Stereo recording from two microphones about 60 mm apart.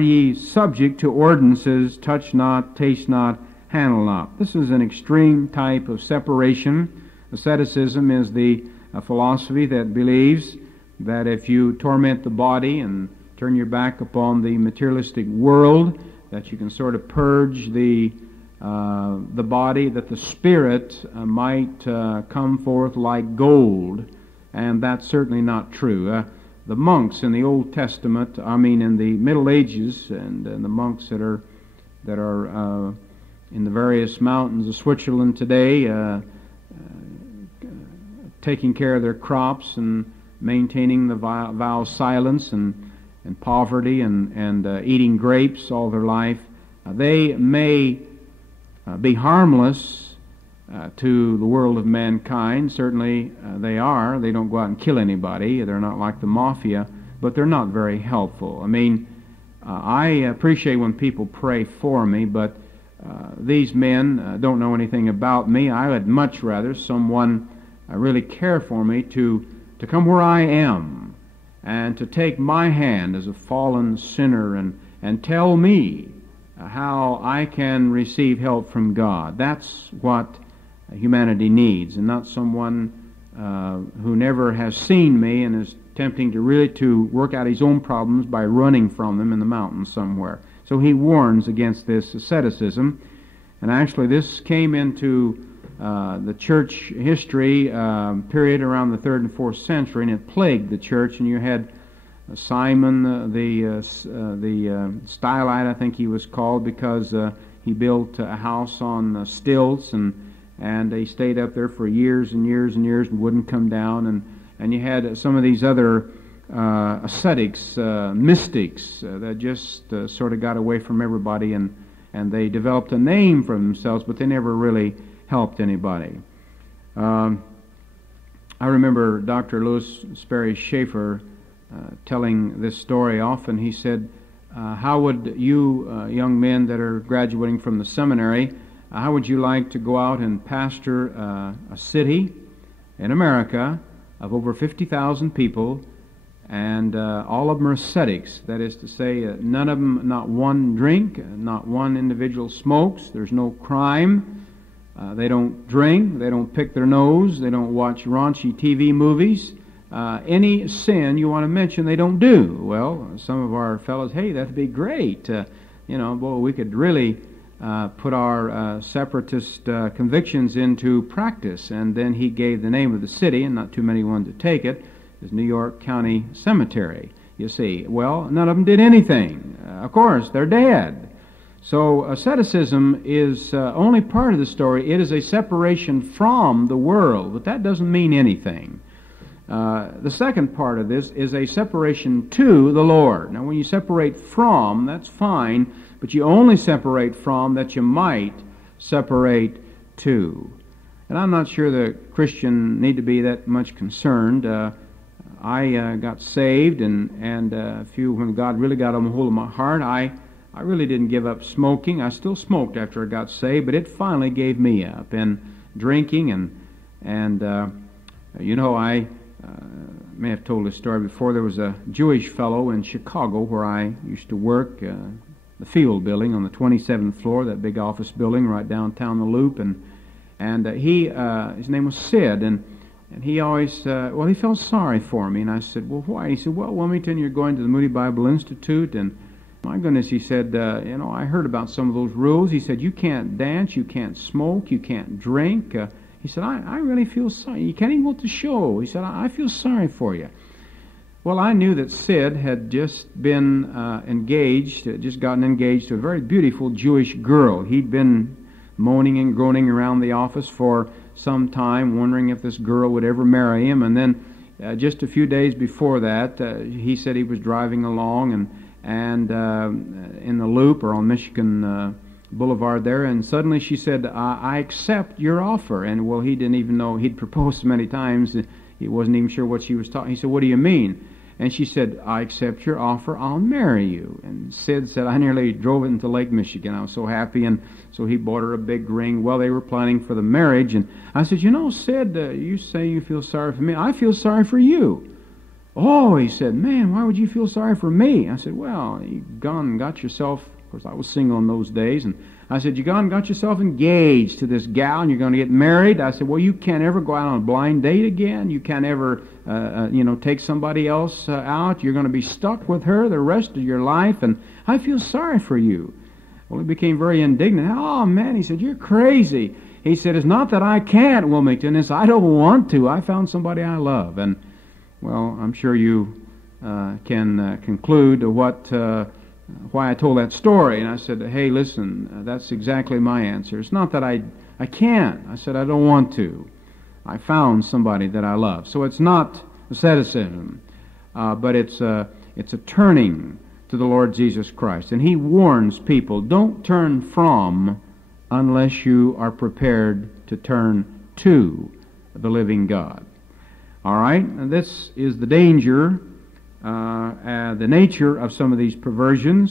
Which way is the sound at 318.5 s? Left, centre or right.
Right.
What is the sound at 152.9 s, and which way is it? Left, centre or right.
A man's voice, right.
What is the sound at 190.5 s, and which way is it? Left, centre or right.
Speech, right.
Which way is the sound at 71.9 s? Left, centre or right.
Right.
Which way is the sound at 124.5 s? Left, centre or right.
Right.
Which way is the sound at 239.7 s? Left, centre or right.
Right.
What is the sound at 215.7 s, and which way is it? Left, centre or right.
Speech, right.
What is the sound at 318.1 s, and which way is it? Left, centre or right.
Speech, right.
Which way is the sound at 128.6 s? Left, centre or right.
Right.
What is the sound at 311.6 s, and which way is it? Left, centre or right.
Speech, right.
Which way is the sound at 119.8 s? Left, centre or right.
Right.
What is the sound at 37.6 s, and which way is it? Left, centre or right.
Music, right.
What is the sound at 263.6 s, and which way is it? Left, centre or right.
Speech, right.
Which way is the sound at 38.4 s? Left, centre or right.
Right.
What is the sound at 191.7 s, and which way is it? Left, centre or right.
A man's voice, right.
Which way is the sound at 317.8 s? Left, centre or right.
Centre.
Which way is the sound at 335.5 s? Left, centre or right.
Right.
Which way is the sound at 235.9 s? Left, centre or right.
Centre.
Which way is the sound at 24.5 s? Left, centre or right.
Right.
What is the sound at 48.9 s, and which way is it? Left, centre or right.
Speech, right.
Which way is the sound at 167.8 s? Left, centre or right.
Right.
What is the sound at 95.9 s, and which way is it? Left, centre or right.
Speech, right.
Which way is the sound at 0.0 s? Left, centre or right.
Right.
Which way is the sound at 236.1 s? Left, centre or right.
Right.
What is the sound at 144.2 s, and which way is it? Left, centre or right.
A man's voice, right.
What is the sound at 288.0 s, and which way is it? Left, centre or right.
A man's voice, right.